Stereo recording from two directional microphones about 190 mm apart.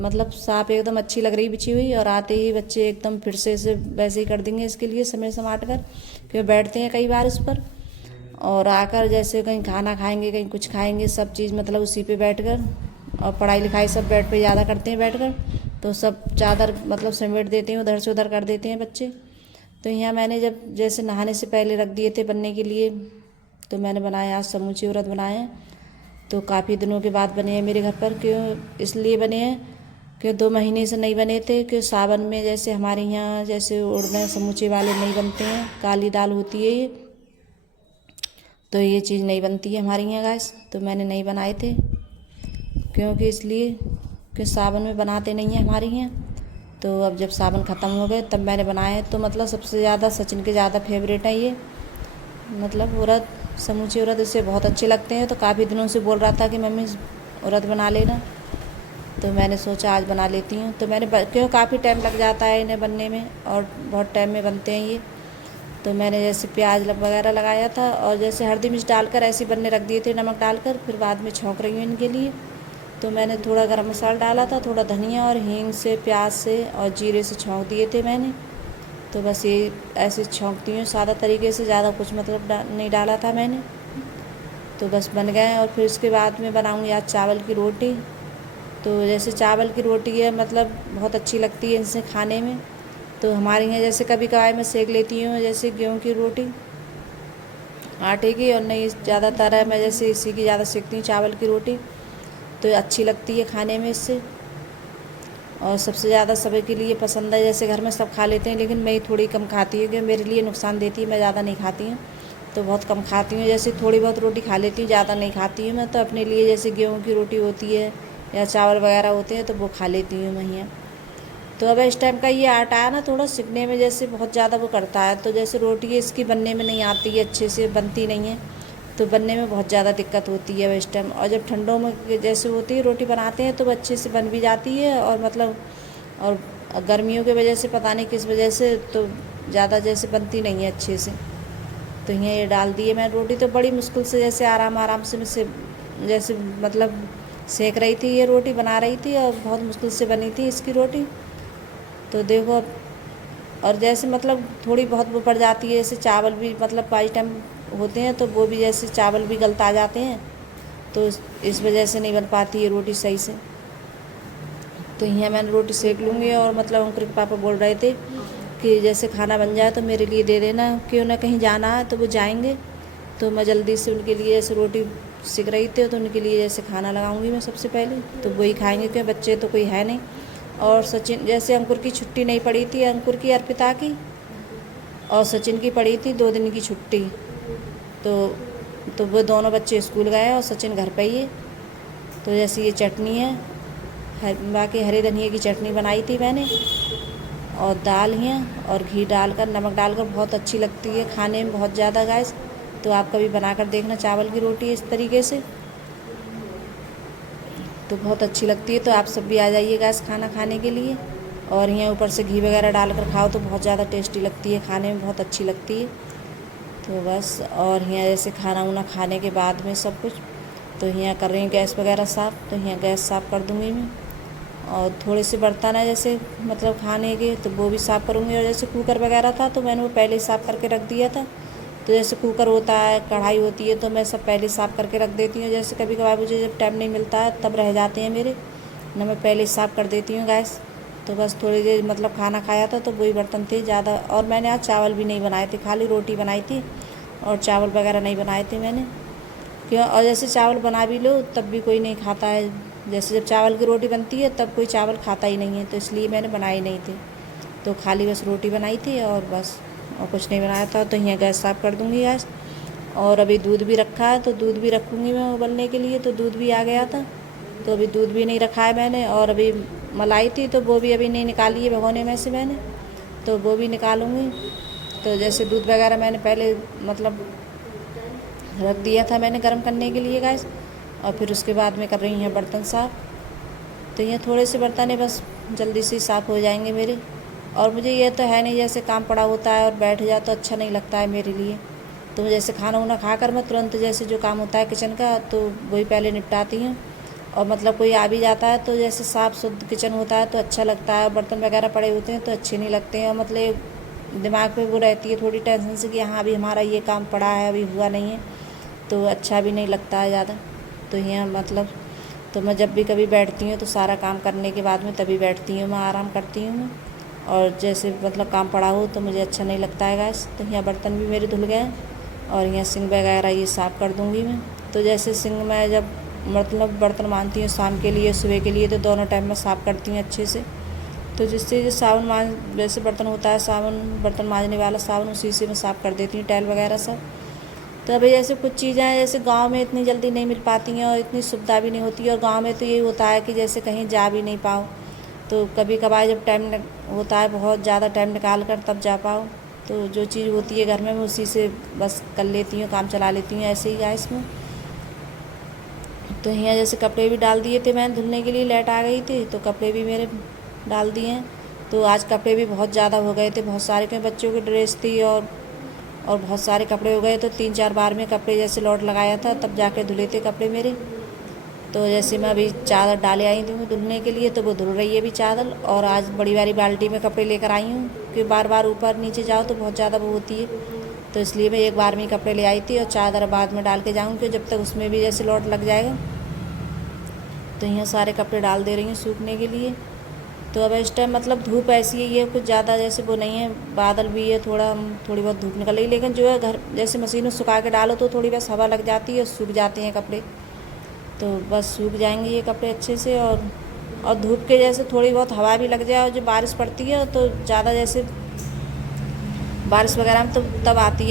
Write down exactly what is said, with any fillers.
मतलब साफ एकदम अच्छी लग रही बिछी हुई, और आते ही बच्चे एकदम फिर से इसे वैसे ही कर देंगे इसके लिए समय समाट कर, क्योंकि बैठते हैं कई बार इस पर, और आकर जैसे कहीं खाना खाएंगे कहीं कुछ खाएंगे, सब चीज़ मतलब उसी पे बैठकर, और पढ़ाई लिखाई सब बेड पे ज़्यादा करते हैं बैठकर, तो सब चादर मतलब समेट देते हैं, उधर से उधर कर देते हैं बच्चे। तो यहाँ मैंने जब जैसे नहाने से पहले रख दिए थे बनने के लिए, तो मैंने बनाया आज समूचे उड़द बनाए हैं। तो काफ़ी दिनों के बाद बने हैं मेरे घर पर, क्यों इसलिए बने हैं कि दो महीने से नहीं बने थे, कि सावन में जैसे हमारे यहाँ जैसे उड़द समूचे वाले नहीं बनते हैं, काली दाल होती है ये, तो ये चीज़ नहीं बनती है हमारे यहाँ गैस, तो मैंने नहीं बनाए थे, क्योंकि इसलिए कि सावन में बनाते नहीं हैं हमारे यहाँ। तो अब जब सावन ख़त्म हो गए तब मैंने बनाए, तो मतलब सबसे ज़्यादा सचिन के ज़्यादा फेवरेट है ये, मतलब उड़द समूचे उड़द इससे बहुत अच्छे लगते हैं। तो काफ़ी दिनों से बोल रहा था कि मम्मी उड़द बना लेना, तो मैंने सोचा आज बना लेती हूँ। तो मैंने क्यों काफ़ी टाइम लग जाता है इन्हें बनने में, और बहुत टाइम में बनते हैं ये, तो मैंने जैसे प्याज वगैरह लगाया था, और जैसे हल्दी मिर्च डालकर ऐसे बनने रख दिए थे नमक डालकर, फिर बाद में छौंक रही हूँ इनके लिए। तो मैंने थोड़ा गरम मसाला डाला था, थोड़ा धनिया और हींग से, प्याज से और जीरे से छौंक दिए थे मैंने। तो बस ये ऐसे छौंकती हूँ सादा तरीके से, ज़्यादा कुछ मतलब डा, नहीं डाला था मैंने। तो बस बन गए। और फिर उसके बाद में बनाऊँगी आज चावल की रोटी। तो जैसे चावल की रोटी है मतलब बहुत अच्छी लगती है इनसे खाने में। तो हमारे यहाँ जैसे कभी कभार मैं सेक लेती हूँ जैसे गेहूँ की रोटी आटे की, और नहीं ज़्यादातर मैं जैसे इसी की ज़्यादा सेकती हूँ चावल की रोटी, तो अच्छी लगती है खाने में इससे। और सबसे ज़्यादा सभी के लिए पसंद है, जैसे घर में सब खा लेते हैं, लेकिन मैं थोड़ी कम खाती हूँ क्योंकि मेरे लिए नुकसान देती है, मैं ज़्यादा नहीं खाती हूँ, तो बहुत कम खाती हूँ। जैसे थोड़ी बहुत रोटी खा लेती हूँ, ज़्यादा नहीं खाती हूँ मैं। तो अपने लिए जैसे गेहूँ की रोटी होती है या चावल वगैरह होते हैं तो वो खा लेती हूँ मैं यहाँ। तो अब इस टाइम का ये आटा है ना थोड़ा सिकने में जैसे बहुत ज़्यादा वो करता है, तो जैसे रोटी इसकी बनने में नहीं आती है, अच्छे से बनती नहीं है, तो बनने में बहुत ज़्यादा दिक्कत होती है इस टाइम। और जब ठंडों में जैसे होती है रोटी बनाते हैं तो अच्छे से बन भी जाती है, और मतलब और गर्मियों की वजह से पता नहीं किस वजह से तो ज़्यादा जैसे बनती नहीं है अच्छे से। तो यहाँ ये डाल दिए मैं रोटी, तो बड़ी मुश्किल से जैसे आराम आराम से मुझसे जैसे मतलब सेक रही थी, ये रोटी बना रही थी, और बहुत मुश्किल से बनी थी इसकी रोटी। तो देखो अब, और जैसे मतलब थोड़ी बहुत वो पड़ जाती है, जैसे चावल भी मतलब पाँच टाइम होते हैं तो वो भी जैसे चावल भी गलता आ जाते हैं, तो इस वजह से नहीं बन पाती है रोटी सही से। तो यहाँ मैंने रोटी सेक लूँगी। और मतलब अंकुर के पापा बोल रहे थे कि जैसे खाना बन जाए तो मेरे लिए दे देना, कि उन्हें कहीं जाना है तो वो जाएंगे, तो मैं जल्दी से उनके लिए जैसे रोटी सेक रही थी तो उनके लिए जैसे खाना लगाऊंगी मैं सबसे पहले, तो वही खाएंगे क्योंकि बच्चे तो कोई है नहीं। और सचिन जैसे अंकुर की छुट्टी नहीं पड़ी थी, अंकुर की अर्पिता की और सचिन की पड़ी थी दो दिन की छुट्टी, तो तो वो दोनों बच्चे स्कूल गए और सचिन घर पे ही है। तो जैसे ये चटनी है, हर, बाकी हरे धनिया की चटनी बनाई थी मैंने, और दाल है और घी डालकर नमक डालकर बहुत अच्छी लगती है खाने में बहुत ज़्यादा गाइस। तो आप कभी बनाकर देखना चावल की रोटी इस तरीके से। तो बहुत अच्छी लगती है। तो आप सब भी आ जाइएगा इस खाना खाने के लिए। और यहाँ ऊपर से घी वगैरह डाल कर खाओ तो बहुत ज़्यादा टेस्टी लगती है, खाने में बहुत अच्छी लगती है। तो बस, और यहाँ जैसे खाना उना खाने के बाद में सब कुछ, तो यहाँ कर रही हूँ गैस वगैरह साफ़। तो यहाँ गैस साफ़ कर दूँगी मैं, और थोड़े से बर्तन है जैसे मतलब खाने के, तो वो भी साफ़ करूँगी। और जैसे कुकर वगैरह था तो मैंने वो पहले ही साफ़ करके रख दिया था। तो जैसे कुकर होता है, कढ़ाई होती है, तो मैं सब पहले साफ़ करके रख देती हूँ। जैसे कभी कभार मुझे जब टाइम नहीं मिलता है तब रह जाते हैं मेरे, ना मैं पहले साफ़ कर देती हूँ गैस। तो बस थोड़ी देर मतलब खाना खाया था तो वही बर्तन थे ज़्यादा। और मैंने आज चावल भी नहीं बनाए थे, खाली रोटी बनाई थी और चावल वगैरह नहीं बनाए थे मैंने, क्यों। और जैसे चावल बना भी लो तब भी कोई नहीं खाता है। जैसे जब चावल की रोटी बनती है तब कोई चावल खाता ही नहीं है, तो इसलिए मैंने बनाए नहीं थे। तो खाली बस रोटी बनाई थी और बस, और कुछ नहीं बनाया था। तो यहाँ गैस साफ़ कर दूँगी गैस। और अभी दूध भी रखा है, तो दूध भी रखूँगी मैं उबलने के लिए। तो दूध भी आ गया था, तो अभी दूध भी नहीं रखा है मैंने। और अभी मलाई थी तो वो भी अभी नहीं निकाली है भगोने में से मैंने, तो वो भी निकालूँगी। तो जैसे दूध वगैरह मैंने पहले मतलब रख दिया था मैंने गर्म करने के लिए गैस। और फिर उसके बाद में कर रही हैं बर्तन साफ़। तो ये थोड़े से बर्तन है, बस जल्दी से साफ़ हो जाएंगे मेरे। और मुझे ये तो है नहीं जैसे काम पड़ा होता है और बैठ जाए तो अच्छा नहीं लगता है मेरे लिए। तो जैसे खाना वाना खा कर मैं तुरंत जैसे जो काम होता है किचन का तो वही पहले निपटाती हूँ। और मतलब कोई आ भी जाता है तो जैसे साफ़ शुद्ध किचन होता है तो अच्छा लगता है। बर्तन वगैरह पड़े होते हैं तो अच्छे नहीं लगते हैं, और मतलब दिमाग पे वो रहती है थोड़ी टेंशन से कि हाँ अभी हमारा ये काम पड़ा है, अभी हुआ नहीं है, तो अच्छा भी नहीं लगता है ज़्यादा। तो यहाँ मतलब तो मैं जब भी कभी बैठती हूँ तो सारा काम करने के बाद में तभी बैठती हूँ, मैं आराम करती हूँ मैं। और जैसे मतलब काम पड़ा हो तो मुझे अच्छा नहीं लगता है गैस। तो यहाँ बर्तन भी मेरे धुल गए और यहाँ सिंक वगैरह ये साफ़ कर दूँगी मैं। तो जैसे सिंक में जब मतलब बर्तन मांजती हूँ शाम के लिए सुबह के लिए, तो दोनों टाइम में साफ़ करती हूँ अच्छे से। तो जिससे जो साबुन मांज वैसे बर्तन होता है साबुन बर्तन मांजने वाला साबुन, उसी से मैं साफ़ कर देती हूँ टाइल वगैरह सब। तो अभी जैसे कुछ चीज़ें हैं जैसे गांव में इतनी जल्दी नहीं मिल पाती हैं और इतनी सुविधा भी नहीं होती है। और गांव में तो यही होता है कि जैसे कहीं जा भी नहीं पाओ, तो कभी कभार जब टाइम होता है बहुत ज़्यादा टाइम निकाल कर तब जा पाओ। तो जो चीज़ होती है घर में मैं उसी से बस कर लेती हूँ, काम चला लेती हूँ ऐसे ही गैस में। तो यहाँ जैसे कपड़े भी डाल दिए थे मैंने धुलने के लिए, लाइट आ गई थी तो कपड़े भी मेरे डाल दिए हैं। तो आज कपड़े भी बहुत ज़्यादा हो गए थे, बहुत सारे के बच्चों की ड्रेस थी और और बहुत सारे कपड़े हो गए। तो तीन चार बार में कपड़े जैसे लौट लगाया था तब जाकर धुले थे कपड़े मेरे। तो जैसे मैं अभी चादर डाले आई थी धुलने के लिए, तो वो धुल रही है अभी चादर। और आज बड़ी वाली बाल्टी में कपड़े लेकर आई हूँ कि बार बार ऊपर नीचे जाओ तो बहुत ज़्यादा वो होती है, तो इसलिए मैं एक बार में कपड़े ले आई थी और चादर बाद में डाल के जाऊँगी जब तक उसमें भी जैसे लौट लग जाएगा। तो यहाँ सारे कपड़े डाल दे रही हूँ सूखने के लिए। तो अब इस टाइम मतलब धूप ऐसी है, ये कुछ ज़्यादा जैसे वो नहीं है, बादल भी है, थोड़ा थोड़ी बहुत धूप निकल रही, लेकिन जो है घर जैसे मशीन में सुखा के डालो तो थोड़ी बस हवा लग जाती है, सूख जाते हैं कपड़े। तो बस सूख जाएंगे ये कपड़े अच्छे से। और और धूप के जैसे थोड़ी बहुत हवा भी लग जाए और जो बारिश पड़ती है तो ज़्यादा जैसे बारिश वगैरह में तो तब आती है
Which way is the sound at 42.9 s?
40° right (ahead or behind).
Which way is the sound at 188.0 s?
40° right (ahead or behind).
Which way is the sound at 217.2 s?
35° right (ahead or behind).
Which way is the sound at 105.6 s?
40° right (ahead or behind).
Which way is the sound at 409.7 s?
40° right (ahead or behind).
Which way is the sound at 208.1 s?
40° right (ahead or behind).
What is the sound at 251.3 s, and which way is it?
A woman's voice, 35° right (ahead or behind).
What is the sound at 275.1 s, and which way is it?
A woman's voice, 40° right (ahead or behind).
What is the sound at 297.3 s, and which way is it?
A woman's voice, 35° right (ahead or behind).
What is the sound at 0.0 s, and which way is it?
A woman's voice, 35° right (ahead or behind).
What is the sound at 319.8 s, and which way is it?
A woman's voice, 35° right (ahead or behind).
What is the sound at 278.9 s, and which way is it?
A woman's voice, 40° right (ahead or behind).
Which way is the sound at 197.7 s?
35° right (ahead or behind).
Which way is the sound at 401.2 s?
35° right (ahead or behind).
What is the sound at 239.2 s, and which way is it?
A woman's voice, 35° right (ahead or behind).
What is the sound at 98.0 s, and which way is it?
A woman's voice, 40° right (ahead or behind).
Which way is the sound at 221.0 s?
35° right (ahead or behind).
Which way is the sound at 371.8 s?
35° right (ahead or behind).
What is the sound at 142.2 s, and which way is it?
A woman's voice, 40° right (ahead or behind).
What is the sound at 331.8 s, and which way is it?
A woman's voice, 40° right (ahead or behind).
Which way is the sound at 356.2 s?
35° right (ahead or behind).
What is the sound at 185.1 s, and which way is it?
Speech, 40° right (ahead or behind).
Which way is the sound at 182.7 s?
40° right (ahead or behind).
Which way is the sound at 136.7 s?
40° right (ahead or behind).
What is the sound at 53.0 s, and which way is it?
A woman's voice, 35° right (ahead or behind).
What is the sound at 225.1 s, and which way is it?
Speech, 35° right (ahead or behind).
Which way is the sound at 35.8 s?
35° right (ahead or behind).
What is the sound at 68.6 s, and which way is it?
A woman's voice, 35° right (ahead or behind).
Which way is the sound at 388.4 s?
35° right (ahead or behind).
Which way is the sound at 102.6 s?
40° right (ahead or behind).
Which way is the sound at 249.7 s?
35° right (ahead or behind).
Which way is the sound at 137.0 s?
35° right (ahead or behind).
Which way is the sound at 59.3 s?
40° right (ahead or behind).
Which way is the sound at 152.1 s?
40° right (ahead or behind).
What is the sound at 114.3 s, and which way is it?
A woman's voice, 40° right (ahead or behind).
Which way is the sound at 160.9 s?
35° right (ahead or behind).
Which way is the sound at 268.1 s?
35° right (ahead or behind).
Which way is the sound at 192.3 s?
40° right (ahead or behind).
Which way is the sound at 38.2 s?
40° right (ahead or behind).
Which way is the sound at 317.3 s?
35° right (ahead or behind).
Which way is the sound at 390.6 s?
35° right (ahead or behind).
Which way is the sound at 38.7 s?
40° right (ahead or behind).